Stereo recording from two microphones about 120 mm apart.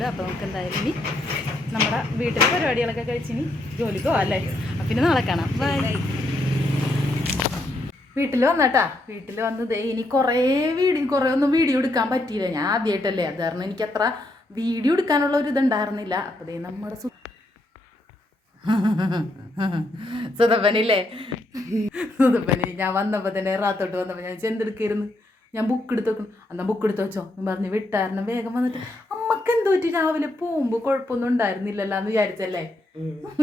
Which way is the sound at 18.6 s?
40° right (ahead or behind).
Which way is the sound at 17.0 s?
30° right (ahead or behind).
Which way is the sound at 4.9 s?
Centre (ahead or behind).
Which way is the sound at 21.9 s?
10° right (ahead or behind).